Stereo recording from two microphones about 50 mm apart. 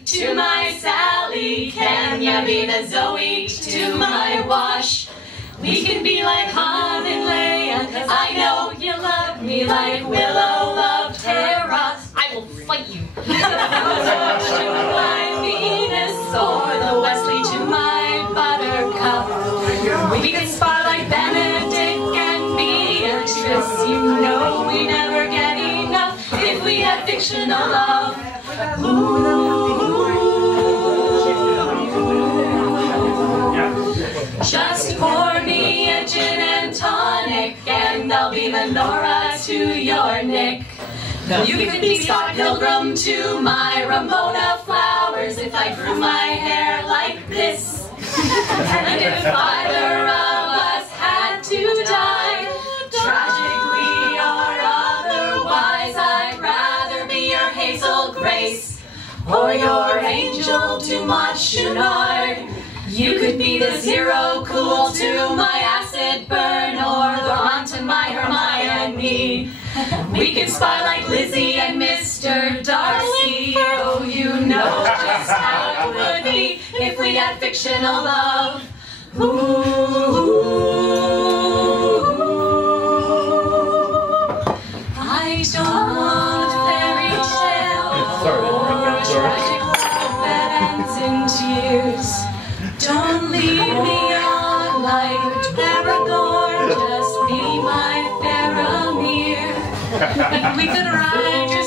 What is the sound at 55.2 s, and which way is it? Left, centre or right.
Singing, left.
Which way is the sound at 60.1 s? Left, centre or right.
Left.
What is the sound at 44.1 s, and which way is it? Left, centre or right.
Choir, left.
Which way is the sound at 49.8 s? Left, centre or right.
Left.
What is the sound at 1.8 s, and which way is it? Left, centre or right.
A capella, left.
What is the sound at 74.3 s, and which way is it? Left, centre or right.
Speech, left.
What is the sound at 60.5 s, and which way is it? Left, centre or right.
A capella, left.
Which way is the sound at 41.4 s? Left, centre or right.
Left.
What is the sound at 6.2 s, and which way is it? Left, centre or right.
A capella, left.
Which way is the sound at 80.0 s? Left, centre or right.
Left.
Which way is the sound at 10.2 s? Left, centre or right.
Left.